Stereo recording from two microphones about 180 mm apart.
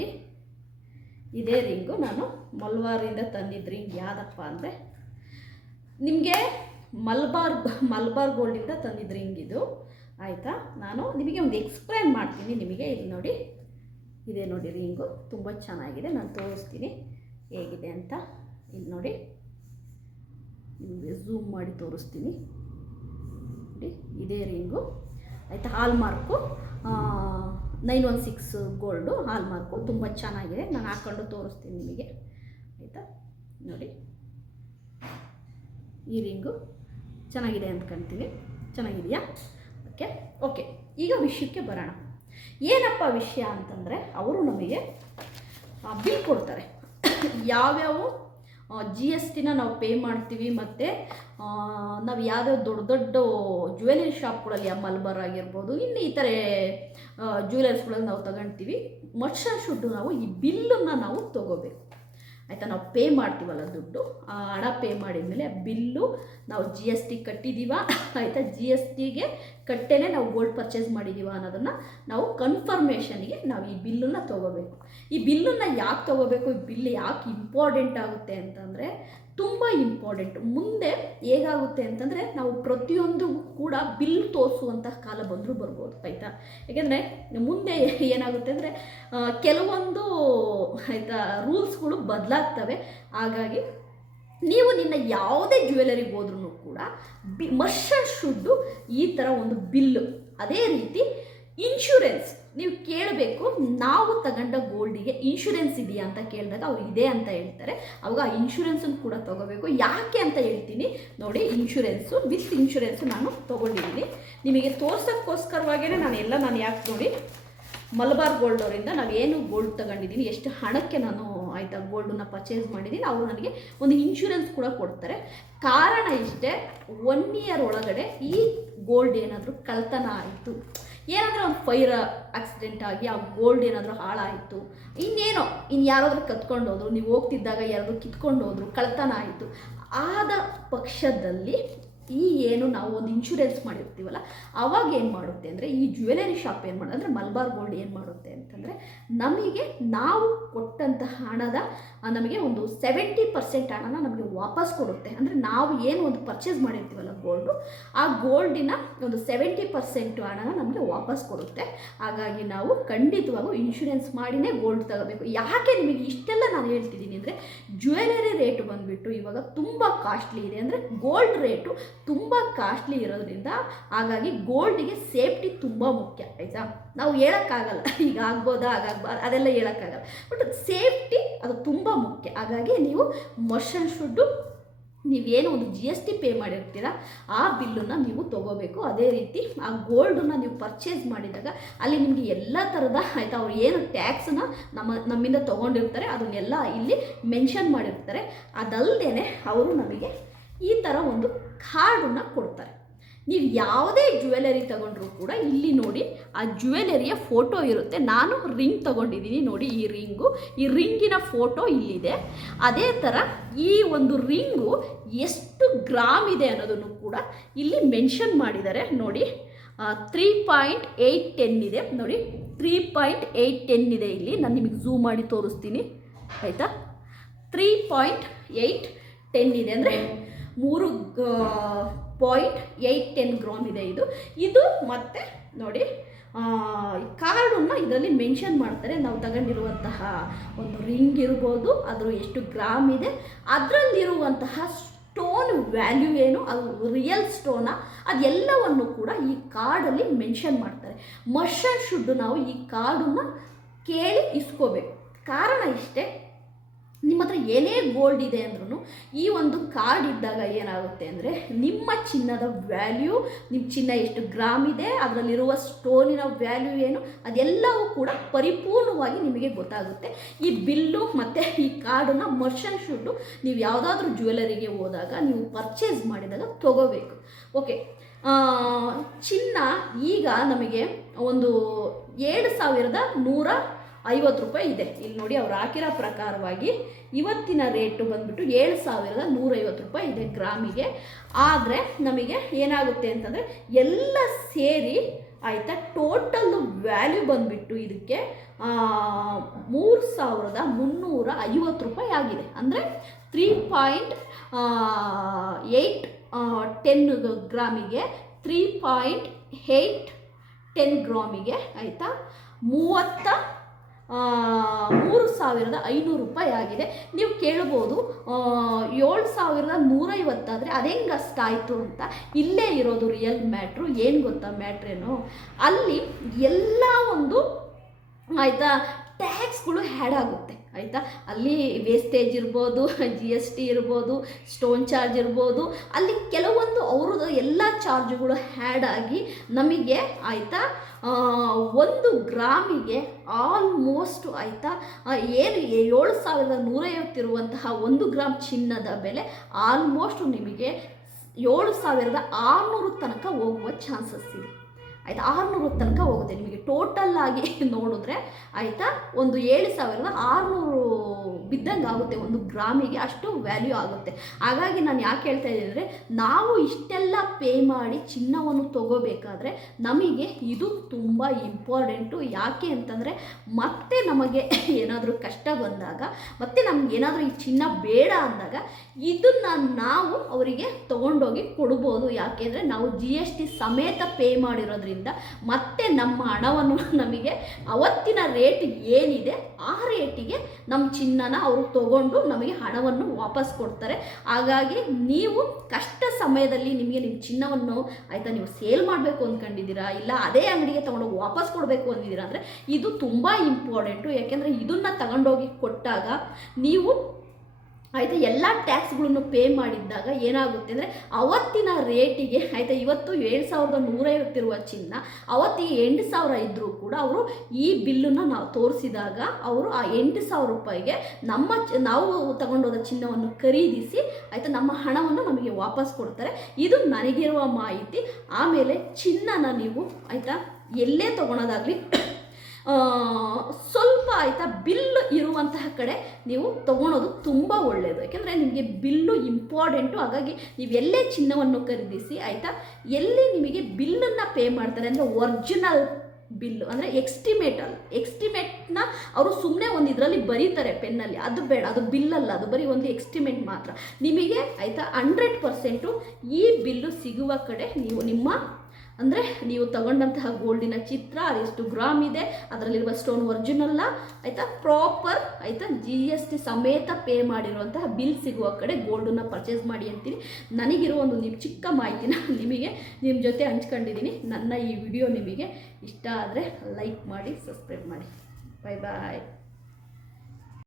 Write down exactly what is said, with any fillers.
ಇದೇ ರಿಂಗು ನಾನು ಮಲ್ಬಾರಿಂದ ತಂದಿದ್ದ ರಿಂಗ್ ಯಾವುದಪ್ಪ ಅಂದರೆ ನಿಮಗೆ ಮಲ್ಬಾರ್ ಮಲ್ಬಾರ್ ಗೋಲ್ಡಿಂದ ತಂದಿದ್ದ ರಿಂಗ್ ಇದು ಆಯಿತಾ. ನಾನು ನಿಮಗೆ ಒಂದು ಎಕ್ಸ್ಪ್ಲೇನ್ ಮಾಡ್ತೀನಿ ನಿಮಗೆ. ಇಲ್ಲಿ ನೋಡಿ, ಇದೇ ನೋಡಿ ರಿಂಗು ತುಂಬ ಚೆನ್ನಾಗಿದೆ. ನಾನು ತೋರಿಸ್ತೀನಿ ಹೇಗಿದೆ ಅಂತ. ಇಲ್ಲಿ ನೋಡಿ, ನಿಮಗೆ ಝೂಮ್ ಮಾಡಿ ತೋರಿಸ್ತೀನಿ ನೋಡಿ. ಇದೇ ರಿಂಗು ಆಯಿತಾ. ಹಾಲ್ mark nine one six gold ಹಾಲ್ ಮಾರ್ಕು ತುಂಬ ಚೆನ್ನಾಗಿದೆ. ನಾನು ಹಾಕ್ಕೊಂಡು ತೋರಿಸ್ತೀನಿ ನಿಮಗೆ ಆಯಿತಾ. ನೋಡಿ, ಈ ರಿಂಗು ಚೆನ್ನಾಗಿದೆ ಅಂದ್ಕೊಳ್ತೀನಿ. ಚೆನ್ನಾಗಿದೆಯಾ? ಓಕೆ ಓಕೆ ಈಗ ವಿಷಯಕ್ಕೆ ಬರೋಣ. ಏನಪ್ಪ ವಿಷಯ ಅಂತಂದರೆ, ಅವರು ನಮಗೆ ಬಿಲ್ ಕೊಡ್ತಾರೆ. ಯಾವ್ಯಾವ ಜಿ ಎಸ್ ಟಿನ ನಾವು ಪೇ ಮಾಡ್ತೀವಿ, ಮತ್ತು ನಾವು ಯಾವ್ಯಾವ ದೊಡ್ಡ ದೊಡ್ಡ ಜ್ಯುವೆಲರಿ ಶಾಪ್ಗಳಲ್ಲಿ ಮಲ್ಬಾರ್ ಆಗಿರ್ಬೋದು, ಇನ್ನು ಈ ಥರ ಜ್ಯುವೆಲರ್ಸ್ಗಳಲ್ಲಿ ನಾವು ತಗೊಳ್ತೀವಿ. ಮಸ್ಟ್ ಆ್ಯಂಡ್ ಶುಡ್ ನಾವು ಈ ಬಿಲ್ಲನ್ನು ನಾವು ತೊಗೋಬೇಕು ಆಯಿತಾ. ನಾವು ಪೇ ಮಾಡ್ತೀವಲ್ಲ ದುಡ್ಡು, ಆ ಹಣ ಪೇ ಮಾಡಿದ ಮೇಲೆ ಬಿಲ್ಲು ನಾವು ಜಿ ಎಸ್ ಟಿ ಕಟ್ಟಿದ್ದೀವ ಆಯಿತಾ. ಜಿ ಎಸ್ ಟಿಗೆ ಕಟ್ಟೇನೆ ನಾವು ಗೋಲ್ಡ್ ಪರ್ಚೇಸ್ ಮಾಡಿದ್ದೀವ ಅನ್ನೋದನ್ನು ನಾವು ಕನ್ಫರ್ಮೇಷನ್ಗೆ ನಾವು ಈ ಬಿಲ್ಲನ್ನು ತೊಗೋಬೇಕು. ಈ ಬಿಲ್ಲನ್ನು ಯಾಕೆ ತೊಗೋಬೇಕು, ಈ ಬಿಲ್ ಯಾಕೆ ಇಂಪಾರ್ಟೆಂಟ್ ಆಗುತ್ತೆ ಅಂತಂದರೆ ತುಂಬ ಇಂಪಾರ್ಟೆಂಟ್. ಮುಂದೆ ಹೇಗಾಗುತ್ತೆ ಅಂತಂದರೆ, ನಾವು ಪ್ರತಿಯೊಂದು ಕೂಡ ಬಿಲ್ ತೋರಿಸುವಂಥ ಕಾಲ ಬಂದರೂ ಬರ್ಬೋದು ಆಯಿತಾ. ಯಾಕೆಂದರೆ ಮುಂದೆ ಏನಾಗುತ್ತೆ ಅಂದರೆ ಕೆಲವೊಂದು ಆಯಿತಾ ರೂಲ್ಸ್ಗಳು ಬದಲಾಗ್ತವೆ. ಹಾಗಾಗಿ ನೀವು ನಿನ್ನ ಯಾವುದೇ ಜ್ಯುವೆಲರಿಗೆ ಹೋದ್ರೂ ಕೂಡ ಬಿ ಮಸ್ಟ್ ಆ್ಯಂಡ್ ಶುಡ್ಡು ಈ ಥರ ಒಂದು ಬಿಲ್ಲು. ಅದೇ ರೀತಿ ಇನ್ಶೂರೆನ್ಸ್ ನೀವು ಕೇಳಬೇಕು. ನಾವು ತಗೊಂಡ ಗೋಲ್ಡಿಗೆ ಇನ್ಶೂರೆನ್ಸ್ ಇದೆಯಾ ಅಂತ ಕೇಳಿದಾಗ ಅವ್ರು ಇದೆ ಅಂತ ಹೇಳ್ತಾರೆ. ಅವಾಗ ಆ ಇನ್ಶೂರೆನ್ಸನ್ನು ಕೂಡ ತೊಗೋಬೇಕು. ಯಾಕೆ ಅಂತ ಹೇಳ್ತೀನಿ ನೋಡಿ. ಇನ್ಶೂರೆನ್ಸು ವಿತ್ ಇನ್ಶೂರೆನ್ಸು ನಾನು ತೊಗೊಂಡಿದ್ದೀನಿ. ನಿಮಗೆ ತೋರ್ಸೋಕ್ಕೋಸ್ಕರವಾಗೇ ನಾನು ಎಲ್ಲ ನಾನು ಯಾಕೆ ನೋಡಿ, ಮಲಬಾರ್ ಗೋಲ್ಡ್ ಅವರಿಂದ ನಾವೇನು ಗೋಲ್ಡ್ ತೊಗೊಂಡಿದ್ದೀನಿ, ಎಷ್ಟು ಹಣಕ್ಕೆ ನಾನು ಆಯಿತಾ ಗೋಲ್ಡನ್ನ ಪರ್ಚೇಸ್ ಮಾಡಿದ್ದೀನಿ, ಅವರು ನನಗೆ ಒಂದು ಇನ್ಶೂರೆನ್ಸ್ ಕೂಡ ಕೊಡ್ತಾರೆ. ಕಾರಣ ಇಷ್ಟೇ, ಒನ್ ಇಯರ್ ಒಳಗಡೆ ಈ ಗೋಲ್ಡ್ ಏನಾದರೂ ಕಳ್ತನ ಆಯಿತು, ಏನಾದರೂ ಒಂದು ಫೈರ್ ಆಕ್ಸಿಡೆಂಟ್ ಆಗಿ ಆ ಗೋಲ್ಡ್ ಏನಾದರೂ ಹಾಳಾಯಿತು, ಇನ್ನೇನೋ ಇನ್ನು ಯಾರಾದರೂ ಕತ್ಕೊಂಡು ಹೋದ್ರು, ನೀವು ಹೋಗ್ತಿದ್ದಾಗ ಯಾರಾದರೂ ಕಿತ್ಕೊಂಡು ಹೋದ್ರು, ಕಳ್ತನ ಆಯಿತು, ಆದ ಪಕ್ಷದಲ್ಲಿ ಈ ಏನು ನಾವು ಒಂದು ಇನ್ಶೂರೆನ್ಸ್ ಮಾಡಿರ್ತೀವಲ್ಲ, ಆವಾಗ ಏನು ಮಾಡುತ್ತೆ ಅಂದರೆ ಈ ಜ್ಯುವೆಲರಿ ಶಾಪ್ ಏನು ಮಾಡೋದು ಅಂದರೆ ಮಲ್ಬಾರ್ ಗೋಲ್ಡ್ ಏನು ಮಾಡುತ್ತೆ ಅಂತಂದರೆ, ನಮಗೆ ನಾವು ಕೊಟ್ಟಂತಹ ಹಣದ ನಮಗೆ ಒಂದು ಸೆವೆಂಟಿ ಪರ್ಸೆಂಟ್ ಹಣನ ನಮಗೆ ವಾಪಸ್ ಕೊಡುತ್ತೆ. ಅಂದರೆ ನಾವು ಏನು ಒಂದು ಪರ್ಚೇಸ್ ಮಾಡಿರ್ತೀವಲ್ಲ ಗೋಲ್ಡು, ಆ ಗೋಲ್ಡಿನ ಒಂದು ಸೆವೆಂಟಿ ಪರ್ಸೆಂಟ್ ಹಣನ ನಮಗೆ ವಾಪಸ್ ಕೊಡುತ್ತೆ. ಹಾಗಾಗಿ ನಾವು ಖಂಡಿತವಾಗೂ ಇನ್ಶೂರೆನ್ಸ್ ಮಾಡಿನೇ ಗೋಲ್ಡ್ ತಗೋಬೇಕು. ಯಾಕೆ ನಿಮಗೆ ಇಷ್ಟೆಲ್ಲ ನಾನು ಹೇಳ್ತಿದ್ದೀನಿ ಅಂದರೆ, ಜ್ಯುವೆಲರಿ ರೇಟು ಬಂದುಬಿಟ್ಟು ಇವಾಗ ತುಂಬ ಕಾಸ್ಟ್ಲಿ ಇದೆ. ಅಂದರೆ ಗೋಲ್ಡ್ ರೇಟು ತುಂಬ ಕಾಸ್ಟ್ಲಿ ಇರೋದ್ರಿಂದ ಹಾಗಾಗಿ ಗೋಲ್ಡಿಗೆ ಸೇಫ್ಟಿ ತುಂಬ ಮುಖ್ಯ ಆಯಿತಾ. ನಾವು ಹೇಳೋಕ್ಕಾಗಲ್ಲ ಈಗ ಆಗ್ಬೋದಾ ಆಗಾಗ್ಬಾರ್ದು ಅದೆಲ್ಲ ಹೇಳೋಕ್ಕಾಗಲ್ಲ, ಬಟ್ ಸೇಫ್ಟಿ ಅದು ತುಂಬ ಮುಖ್ಯ. ಹಾಗಾಗಿ ನೀವು ಮಸ್ಟ್ ಆ್ಯಂಡ್ ಶುಡ್ಡು ನೀವೇನು ಒಂದು ಜಿ ಎಸ್ ಟಿ ಪೇ ಮಾಡಿರ್ತೀರ ಆ ಬಿಲ್ಲನ್ನು ನೀವು ತೊಗೋಬೇಕು. ಅದೇ ರೀತಿ ಆ ಗೋಲ್ಡನ್ನು ನೀವು ಪರ್ಚೇಸ್ ಮಾಡಿದಾಗ ಅಲ್ಲಿ ನಿಮಗೆ ಎಲ್ಲ ಥರದ ಆಯಿತಾ ಅವ್ರು ಏನು ಟ್ಯಾಕ್ಸನ್ನ ನಮ್ಮ ನಮ್ಮಿಂದ ತೊಗೊಂಡಿರ್ತಾರೆ ಅದನ್ನೆಲ್ಲ ಇಲ್ಲಿ ಮೆನ್ಷನ್ ಮಾಡಿರ್ತಾರೆ. ಅದಲ್ಲದೆ ಅವರು ನಮಗೆ ಈ ಥರ ಒಂದು ಕಾರ್ಡನ್ನು ಕೊಡ್ತಾರೆ. ನೀವು ಯಾವುದೇ ಜ್ಯುವೆಲರಿ ತೊಗೊಂಡ್ರೂ ಕೂಡ ಇಲ್ಲಿ ನೋಡಿ ಆ ಜ್ಯುವೆಲರಿಯ ಫೋಟೋ ಇರುತ್ತೆ. ನಾನು ರಿಂಗ್ ತೊಗೊಂಡಿದ್ದೀನಿ ನೋಡಿ, ಈ ರಿಂಗು ಈ ರಿಂಗಿನ ಫೋಟೋ ಇಲ್ಲಿದೆ. ಅದೇ ಥರ ಈ ಒಂದು ರಿಂಗು ಎಷ್ಟು ಗ್ರಾಮ್ ಇದೆ ಅನ್ನೋದನ್ನು ಕೂಡ ಇಲ್ಲಿ ಮೆನ್ಷನ್ ಮಾಡಿದ್ದಾರೆ ನೋಡಿ. ತ್ರೀ ಪಾಯಿಂಟ್ ಏಯ್ಟ್ ಟೆನ್ ಇದೆ ನೋಡಿ, ತ್ರೀ ಪಾಯಿಂಟ್ ಏಯ್ಟ್ ಟೆನ್ ಇದೆ ಇಲ್ಲಿ. ನಾನು ನಿಮಗೆ ಝೂಮ್ ಮಾಡಿ ತೋರಿಸ್ತೀನಿ ಆಯಿತಾ. ತ್ರೀ ಪಾಯಿಂಟ್ ಏಯ್ಟ್ ಟೆನ್ ಇದೆ ಅಂದರೆ ಮೂರು ಪಾಯಿಂಟ್ ಏಯ್ಟ್ ಟೆನ್ ಗ್ರಾಮ್ ಇದೆ ಇದು ಇದು ಮತ್ತು ನೋಡಿ ಕಾರ್ಡನ್ನು ಇದರಲ್ಲಿ ಮೆನ್ಷನ್ ಮಾಡ್ತಾರೆ. ನಾವು ತಗೊಂಡಿರುವಂತಹ ಒಂದು ರಿಂಗ್ ಇರ್ಬೋದು, ಅದರ ಎಷ್ಟು ಗ್ರಾಮ್ ಇದೆ, ಅದರಲ್ಲಿರುವಂತಹ ಸ್ಟೋನ್ ವ್ಯಾಲ್ಯೂ ಏನು, ಅದು ರಿಯಲ್ ಸ್ಟೋನಾ, ಅದೆಲ್ಲವನ್ನು ಕೂಡ ಈ ಕಾರ್ಡಲ್ಲಿ ಮೆನ್ಷನ್ ಮಾಡ್ತಾರೆ. ಮಸ್ಟ್ ಆ್ಯಂಡ್ ಶುಡ್ ನಾವು ಈ ಕಾರ್ಡನ್ನು ಕೇಳಿ ಇಸ್ಕೋಬೇಕು. ಕಾರಣ ಇಷ್ಟೇ, ನಿಮ್ಮ ಹತ್ರ ಏನೇ ಗೋಲ್ಡ್ ಇದೆ ಅಂದ್ರೂ ಈ ಒಂದು ಕಾರ್ಡ್ ಇದ್ದಾಗ ಏನಾಗುತ್ತೆ ಅಂದರೆ ನಿಮ್ಮ ಚಿನ್ನದ ವ್ಯಾಲ್ಯೂ, ನಿಮ್ಮ ಚಿನ್ನ ಎಷ್ಟು ಗ್ರಾಮ್ ಇದೆ, ಅದರಲ್ಲಿರುವ ಸ್ಟೋನಿನ ವ್ಯಾಲ್ಯೂ ಏನು, ಅದೆಲ್ಲವೂ ಕೂಡ ಪರಿಪೂರ್ಣವಾಗಿ ನಿಮಗೆ ಗೊತ್ತಾಗುತ್ತೆ. ಈ ಬಿಲ್ಲು ಮತ್ತು ಈ ಕಾರ್ಡನ್ನು ಮರ್ಚೆಂಟ್ ಶುಡ್ಡು ನೀವು ಯಾವುದಾದ್ರೂ ಜ್ಯುವೆಲರಿಗೆ ಹೋದಾಗ ನೀವು ಪರ್ಚೇಸ್ ಮಾಡಿದಾಗ ತೊಗೋಬೇಕು. ಓಕೆ, ಚಿನ್ನ ಈಗ ನಮಗೆ ಒಂದು ಏಳು ಸಾವಿರದ ನೂರ ಐವತ್ತು ರೂಪಾಯಿ ಇದೆ. ಇಲ್ಲಿ ನೋಡಿ ಅವ್ರು ಹಾಕಿರೋ ಪ್ರಕಾರವಾಗಿ ಇವತ್ತಿನ ರೇಟು ಬಂದುಬಿಟ್ಟು ಏಳು ಸಾವಿರದ ನೂರೈವತ್ತು ರೂಪಾಯಿ ಇದೆ ಗ್ರಾಮಿಗೆ. ಆದರೆ ನಮಗೆ ಏನಾಗುತ್ತೆ ಅಂತಂದರೆ ಎಲ್ಲ ಸೇರಿ ಆಯಿತಾ ಟೋಟಲ್ ವ್ಯಾಲ್ಯೂ ಬಂದುಬಿಟ್ಟು ಇದಕ್ಕೆ ಮೂರು ಸಾವಿರದ ಮುನ್ನೂರ ಐವತ್ತು ರೂಪಾಯಿ ಆಗಿದೆ. ಅಂದರೆ ತ್ರೀ ಪಾಯಿಂಟ್ ಏಯ್ಟ್ ಟೆನ್ ಗ್ರಾಮಿಗೆ ತ್ರೀ ಪಾಯಿಂಟ್ ಏಯ್ಟ್ ಟೆನ್ ಗ್ರಾಮಿಗೆ ಆಯಿತಾ ಮೂವತ್ತ ಮೂರು ಸಾವಿರದ ಐನೂರು ರೂಪಾಯಿ ಆಗಿದೆ. ನೀವು ಕೇಳ್ಬೋದು ಏಳು ಸಾವಿರದ ನೂರೈವತ್ತಾದರೆ ಅದು ಹೆಂಗೆ ಅಷ್ಟಾಯಿತು ಅಂತ. ಇಲ್ಲೇ ಇರೋದು ರಿಯಲ್ ಮ್ಯಾಟ್ರು. ಏನು ಗೊತ್ತಾ ಮ್ಯಾಟ್ರೇನು, ಅಲ್ಲಿ ಎಲ್ಲ ಒಂದು ಆಯಿತಾ ಟ್ಯಾಕ್ಸ್ಗಳು ಆ್ಯಡ್ ಆಗುತ್ತೆ ಆಯಿತಾ. ಅಲ್ಲಿ ವೇಸ್ಟೇಜ್ ಇರ್ಬೋದು, ಜಿ ಎಸ್ ಟಿ ಇರ್ಬೋದು, ಸ್ಟೋನ್ ಚಾರ್ಜ್ ಇರ್ಬೋದು, ಅಲ್ಲಿ ಕೆಲವೊಂದು ಅವ್ರದ್ದು ಎಲ್ಲ ಚಾರ್ಜುಗಳು ಆ್ಯಡ್ ಆಗಿ ನಮಗೆ ಆಯಿತಾ ಒಂದು ಗ್ರಾಮಿಗೆ ಆಲ್ಮೋಸ್ಟ್ ಆಯಿತಾ ಏನು ಏಳು ಸಾವಿರದ ನೂರೈವತ್ತಿರುವಂತಹ ಒಂದು ಗ್ರಾಮ್ ಚಿನ್ನದ ಬೆಲೆ ಆಲ್ಮೋಸ್ಟ್ ನಿಮಗೆ ಏಳು ಸಾವಿರದ ಆರುನೂರು ತನಕ ಹೋಗುವ ಚಾನ್ಸಸ್ ಇದೆ ಆಯಿತಾ. ಆರುನೂರು ತನಕ ಹೋಗುತ್ತೆ ನಿಮಗೆ ಟೋಟಲ್ ಆಗಿ ನೋಡಿದ್ರೆ ಆಯಿತಾ. ಒಂದು ಏಳು ಸಾವಿರದ ಆರುನೂರು ಬಿದ್ದಂಗೆ ಆಗುತ್ತೆ ಒಂದು ಗ್ರಾಮಿಗೆ, ಅಷ್ಟು ವ್ಯಾಲ್ಯೂ ಆಗುತ್ತೆ. ಹಾಗಾಗಿ ನಾನು ಯಾಕೆ ಹೇಳ್ತಾ ಇದ್ದರೆ ನಾವು ಇಷ್ಟೆಲ್ಲ ಪೇ ಮಾಡಿ ಚಿನ್ನವನ್ನು ತೊಗೋಬೇಕಾದ್ರೆ ನಮಗೆ ಇದು ತುಂಬ ಇಂಪಾರ್ಟೆಂಟು. ಯಾಕೆ ಅಂತಂದರೆ ಮತ್ತೆ ನಮಗೆ ಏನಾದರೂ ಕಷ್ಟ ಬಂದಾಗ, ಮತ್ತೆ ನಮ್ಗೆ ಏನಾದರೂ ಈ ಚಿನ್ನ ಬೇಡ ಅಂದಾಗ ಇದನ್ನು ನಾವು ಅವರಿಗೆ ತೊಗೊಂಡೋಗಿ ಕೊಡ್ಬೋದು. ಯಾಕೆಂದರೆ ನಾವು ಜಿ ಎಸ್ ಟಿ ಸಮೇತ ಪೇ ಮಾಡಿರೋದ್ರಿಂದ ಮತ್ತೆ ನಮ್ಮ ಹಣವನ್ನು ನಮಗೆ ಅವತ್ತಿನ ರೇಟ್ ಏನಿದೆ ಆ ರೇಟಿಗೆ ನಮ್ಮ ಚಿನ್ನನ ಅವರು ತಗೊಂಡು ನಮಗೆ ಹಣವನ್ನು ವಾಪಸ್ ಕೊಡ್ತಾರೆ. ಹಾಗಾಗಿ ನೀವು ಕಷ್ಟ ಸಮಯದಲ್ಲಿ ನಿಮಗೆ ನಿಮ್ಮ ಚಿನ್ನವನ್ನು ಆಯಿತಾ ನೀವು ಸೇಲ್ ಮಾಡಬೇಕು ಅಂದ್ಕೊಂಡಿದ್ದೀರಾ, ಇಲ್ಲ ಅದೇ ಅಂಗಡಿಗೆ ತೊಗೊಂಡೋಗಿ ವಾಪಸ್ ಕೊಡಬೇಕು ಅಂದಿದ್ದೀರಾ ಅಂದರೆ ಇದು ತುಂಬ ಇಂಪಾರ್ಟೆಂಟು. ಯಾಕೆಂದರೆ ಇದನ್ನು ತಗೊಂಡೋಗಿ ಕೊಟ್ಟಾಗ ನೀವು ಆಯಿತಾ ಎಲ್ಲ ಟ್ಯಾಕ್ಸ್ಗಳನ್ನು ಪೇ ಮಾಡಿದ್ದಾಗ ಏನಾಗುತ್ತೆ ಅಂದರೆ ಅವತ್ತಿನ ರೇಟಿಗೆ ಆಯಿತಾ ಇವತ್ತು ಏಳು ಸಾವಿರದ ನೂರೈವತ್ತಿರುವ ಚಿನ್ನ ಅವತ್ತಿಗೆ ಎಂಟು ಸಾವಿರ ಇದ್ದರೂ ಕೂಡ ಅವರು ಈ ಬಿಲ್ಲನ್ನು ನಾವು ತೋರಿಸಿದಾಗ ಅವರು ಆ ಎಂಟು ಸಾವಿರ ರೂಪಾಯಿಗೆ ನಮ್ಮ ನಾವು ತಗೊಂಡೋದ ಚಿನ್ನವನ್ನು ಖರೀದಿಸಿ ಆಯಿತಾ ನಮ್ಮ ಹಣವನ್ನು ನಮಗೆ ವಾಪಸ್ ಕೊಡ್ತಾರೆ. ಇದು ನನಗಿರುವ ಮಾಹಿತಿ. ಆಮೇಲೆ ಚಿನ್ನನ ನೀವು ಆಯಿತಾ ಎಲ್ಲೇ ತೊಗೊಳೋದಾಗಲಿ ಸ್ವಲ್ಪ ಆಯಿತಾ ಬಿಲ್ಲು ಇರುವಂತಹ ಕಡೆ ನೀವು ತೊಗೊಳೋದು ತುಂಬ ಒಳ್ಳೆಯದು. ಯಾಕೆಂದರೆ ನಿಮಗೆ ಬಿಲ್ಲು ಇಂಪಾರ್ಟೆಂಟು. ಹಾಗಾಗಿ ನೀವು ಎಲ್ಲೇ ಚಿನ್ನವನ್ನು ಖರೀದಿಸಿ ಆಯಿತಾ ಎಲ್ಲಿ ನಿಮಗೆ ಬಿಲ್ಲನ್ನು ಪೇ ಮಾಡ್ತಾರೆ ಅಂದರೆ ಒರಿಜಿನಲ್ ಬಿಲ್ಲು ಅಂದರೆ ಎಕ್ಸ್ಟಿಮೇಟಲ್ ಎಕ್ಸ್ಟಿಮೇಟ್ನ ಅವರು ಸುಮ್ಮನೆ ಒಂದು ಇದರಲ್ಲಿ ಬರೀತಾರೆ ಪೆನ್ನಲ್ಲಿ, ಅದು ಬೇಡ, ಅದು ಬಿಲ್ಲಲ್ಲ, ಅದು ಬರೀ ಒಂದು ಎಕ್ಸ್ಟಿಮೇಟ್ ಮಾತ್ರ. ನಿಮಗೆ ಆಯಿತಾ ಹಂಡ್ರೆಡ್ ಪರ್ಸೆಂಟು ಈ ಬಿಲ್ಲು ಸಿಗುವ ಕಡೆ ನೀವು ನಿಮ್ಮ ಅಂದರೆ ನೀವು ತಗೊಂಡಂತಹ ಗೋಲ್ಡಿನ ಚಿತ್ರ, ಅದೆಷ್ಟು ಗ್ರಾಮ್ ಇದೆ, ಅದರಲ್ಲಿರುವ ಸ್ಟೋನ್ ಒರಿಜಿನಲ್ಲ ಆಯಿತಾ ಪ್ರಾಪರ್ ಆಯಿತಾ ಜಿ ಎಸ್ ಟಿ ಸಮೇತ ಪೇ ಮಾಡಿರುವಂತಹ ಬಿಲ್ ಸಿಗುವ ಕಡೆ ಗೋಲ್ಡನ್ನು ಪರ್ಚೇಸ್ ಮಾಡಿ ಅಂತೀನಿ. ನನಗಿರೋ ಒಂದು ನೀವು ಚಿಕ್ಕ ಮಾಹಿತಿನ ನಿಮಗೆ ನಿಮ್ಮ ಜೊತೆ ಹಂಚ್ಕೊಂಡಿದ್ದೀನಿ. ನನ್ನ ಈ ವಿಡಿಯೋ ನಿಮಗೆ ಇಷ್ಟ ಆದರೆ ಲೈಕ್ ಮಾಡಿ, ಸಬ್ಸ್ಕ್ರೈಬ್ ಮಾಡಿ. ಬಾಯ್ ಬಾಯ್.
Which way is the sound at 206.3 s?
Centre (ahead or behind).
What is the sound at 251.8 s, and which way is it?
A woman's voice, 10° left (ahead or behind).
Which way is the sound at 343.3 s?
5° left (ahead or behind).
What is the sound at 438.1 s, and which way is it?
A woman's voice, 5° left (ahead or behind).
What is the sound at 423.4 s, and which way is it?
A woman's voice, 5° left (ahead or behind).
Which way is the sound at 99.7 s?
5° left (ahead or behind).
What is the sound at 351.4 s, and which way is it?
A woman's voice, 5° left (ahead or behind).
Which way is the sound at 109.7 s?
5° left (ahead or behind).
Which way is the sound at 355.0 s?
5° left (ahead or behind).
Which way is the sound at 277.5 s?
5° left (ahead or behind).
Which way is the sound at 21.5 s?
15° left (ahead or behind).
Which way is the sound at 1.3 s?
5° left (ahead or behind).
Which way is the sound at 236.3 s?
5° left (ahead or behind).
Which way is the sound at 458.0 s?
5° left (ahead or behind).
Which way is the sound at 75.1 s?
10° left (ahead or behind).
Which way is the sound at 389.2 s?
5° left (ahead or behind).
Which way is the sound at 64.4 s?
5° left (ahead or behind).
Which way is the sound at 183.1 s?
5° left (ahead or behind).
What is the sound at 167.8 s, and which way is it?
A woman's voice, 5° left (ahead or behind).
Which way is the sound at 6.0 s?
5° left (ahead or behind).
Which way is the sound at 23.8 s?
15° left (ahead or behind).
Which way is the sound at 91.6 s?
5° left (ahead or behind).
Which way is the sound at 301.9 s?
5° left (ahead or behind).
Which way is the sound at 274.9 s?
5° left (ahead or behind).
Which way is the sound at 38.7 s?
10° left (ahead or behind).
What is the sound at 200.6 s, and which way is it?
A woman's voice, 5° left (ahead or behind).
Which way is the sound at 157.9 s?
10° left (ahead or behind).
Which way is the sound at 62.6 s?
5° left (ahead or behind).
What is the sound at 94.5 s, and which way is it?
A woman's voice, 5° left (ahead or behind).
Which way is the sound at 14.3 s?
10° left (ahead or behind).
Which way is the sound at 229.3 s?
5° left (ahead or behind).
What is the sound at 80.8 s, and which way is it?
A woman's voice, 5° left (ahead or behind).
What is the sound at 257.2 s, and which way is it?
A woman's voice, 5° left (ahead or behind).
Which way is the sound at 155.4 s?
5° left (ahead or behind).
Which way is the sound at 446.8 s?
5° left (ahead or behind).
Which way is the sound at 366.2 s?
5° left (ahead or behind).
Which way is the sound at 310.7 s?
5° left (ahead or behind).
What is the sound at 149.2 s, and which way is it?
A woman's voice, 5° left (ahead or behind).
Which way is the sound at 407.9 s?
5° left (ahead or behind).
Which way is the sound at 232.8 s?
5° left (ahead or behind).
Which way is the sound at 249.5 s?
10° left (ahead or behind).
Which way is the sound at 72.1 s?
5° left (ahead or behind).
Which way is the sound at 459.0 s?
5° left (ahead or behind).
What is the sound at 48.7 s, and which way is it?
A woman's voice, 5° left (ahead or behind).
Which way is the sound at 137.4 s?
5° left (ahead or behind).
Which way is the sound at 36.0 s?
10° left (ahead or behind).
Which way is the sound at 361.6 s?
5° left (ahead or behind).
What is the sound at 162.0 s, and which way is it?
A woman's voice, 5° left (ahead or behind).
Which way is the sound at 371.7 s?
5° left (ahead or behind).